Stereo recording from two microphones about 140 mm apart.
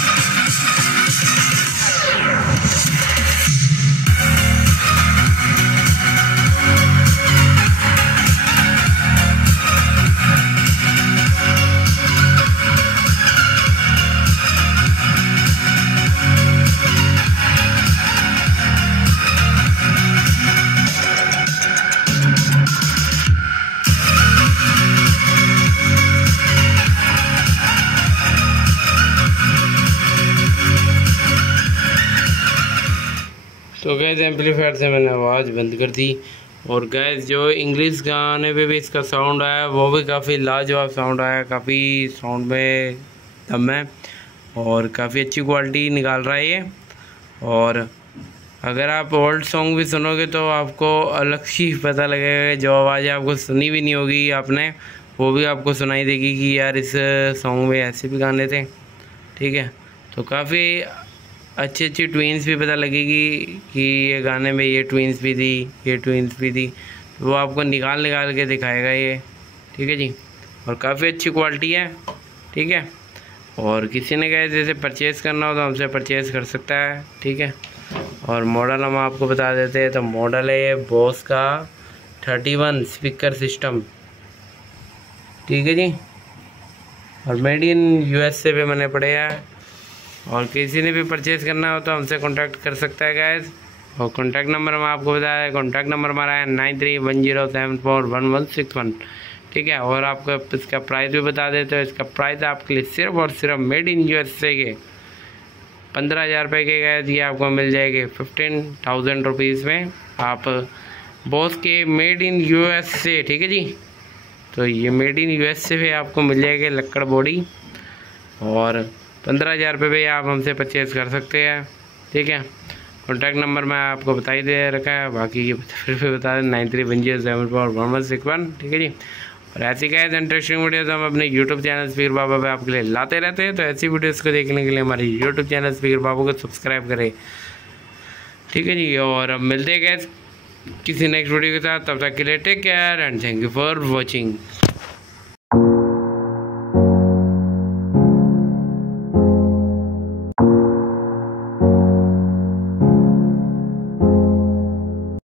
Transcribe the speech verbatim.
तो gas amplifier से मैंने आवाज़ बंद कर दी। और गैस जो इंग्लिश गाने पे भी इसका साउंड आया वो भी काफ़ी लाजवाब साउंड आया, काफ़ी साउंड में दम है और काफ़ी अच्छी क्वालिटी निकाल रहा है ये। और अगर आप ओल्ड सॉन्ग भी सुनोगे तो आपको अलग सी पता लगेगा, जो आवाज़ आपको सुनी भी नहीं होगी आपने वो भी आपको सुनाई देगी कि यार इस सॉन्ग में ऐसे भी गाने थे। ठीक है, तो काफ़ी अच्छी अच्छी ट्विंस भी पता लगेगी कि ये गाने में ये ट्विंस भी थी, ये ट्विंस भी थी, वो आपको निकाल निकाल के दिखाएगा ये। ठीक है जी, और काफ़ी अच्छी क्वालिटी है। ठीक है, और किसी ने कहा जैसे परचेज़ करना हो तो हमसे परचेज़ कर सकता है। ठीक है, और मॉडल हम आपको बता देते हैं, तो मॉडल है ये बोस का थर्टी वन स्पीकर सिस्टम। ठीक है जी, और मेड इन यूएसए पे मैंने पड़े हैं। और किसी ने भी परचेज़ करना हो तो हमसे कांटेक्ट कर सकता है गैस। और कॉन्टैक्ट नंबर हम आपको बताया है, कॉन्टैक्ट नंबर हमारा है nine three one zero seven four one one six one. ठीक है, और आपको इसका प्राइस भी बता देते हो। इसका प्राइस आपके लिए सिर्फ और सिर्फ मेड इन यूएसए के पंद्रह हज़ार रुपये के गैस ये आपको मिल जाएगी फिफ्टीन थाउजेंड रुपीज़ में, आप बोस के मेड इन यूएसए। ठीक है जी, तो ये मेड इन यूएसए पे आपको मिल जाएगी लक्कड़ बॉडी, और पंद्रह हज़ार रुपये पे आप हमसे परचेज़ कर सकते हैं। ठीक है, कॉन्टैक्ट नंबर मैं आपको बता ही दे रखा है, बाकी ये फिर भी बता दें nine three one zero seven four one one six one. ठीक है जी, और ऐसी क्या इंटरेस्टिंग वीडियोस हम अपने यूट्यूब चैनल स्पीकर बाबा पे आपके लिए लाते रहते हैं। तो ऐसी वीडियोस को देखने के लिए हमारे यूट्यूब चैनल स्पीकर बाबा को सब्सक्राइब करें। ठीक है जी, और अब मिलते हैं गैस किसी नेक्स्ट वीडियो के साथ, तब तक के लिए take care and thank you for watching.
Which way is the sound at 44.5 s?
10° left (ahead or behind).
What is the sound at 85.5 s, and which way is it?
Speech, 5° left (ahead or behind).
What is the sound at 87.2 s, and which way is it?
Speech, centre (ahead or behind).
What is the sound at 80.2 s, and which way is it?
Speech, centre (ahead or behind).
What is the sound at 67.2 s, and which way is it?
Speech, 10° left (ahead or behind).